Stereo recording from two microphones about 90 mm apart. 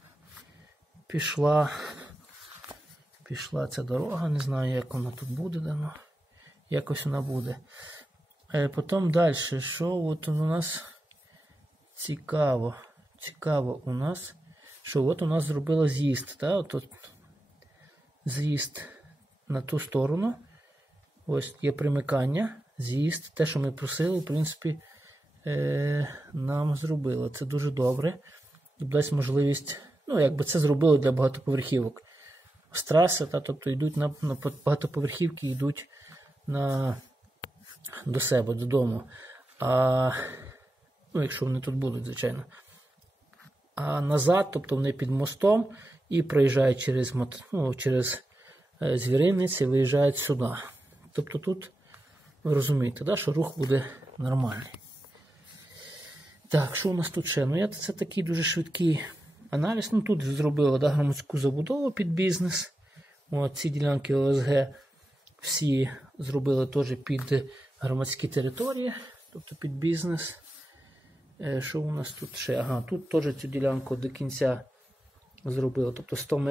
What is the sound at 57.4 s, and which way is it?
Speech, 30° right (ahead or behind).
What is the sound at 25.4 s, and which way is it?
Speech, 35° right (ahead or behind).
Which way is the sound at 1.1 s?
10° right (ahead or behind).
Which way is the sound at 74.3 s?
5° left (ahead or behind).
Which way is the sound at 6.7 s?
20° right (ahead or behind).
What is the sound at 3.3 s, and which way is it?
Speech, centre (ahead or behind).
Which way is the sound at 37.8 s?
30° right (ahead or behind).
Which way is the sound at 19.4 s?
30° right (ahead or behind).